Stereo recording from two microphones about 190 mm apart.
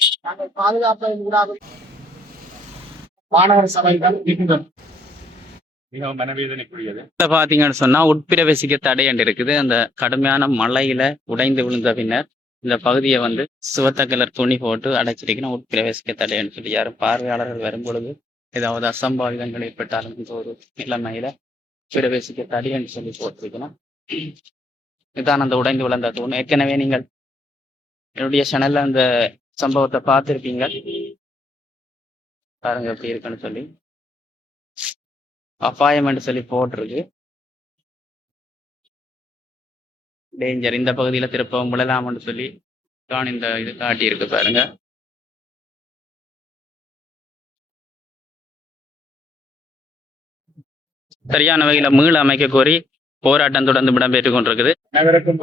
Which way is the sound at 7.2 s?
10° right (ahead or behind).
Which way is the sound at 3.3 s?
30° right (ahead or behind).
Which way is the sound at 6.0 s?
30° right (ahead or behind).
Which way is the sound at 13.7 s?
15° right (ahead or behind).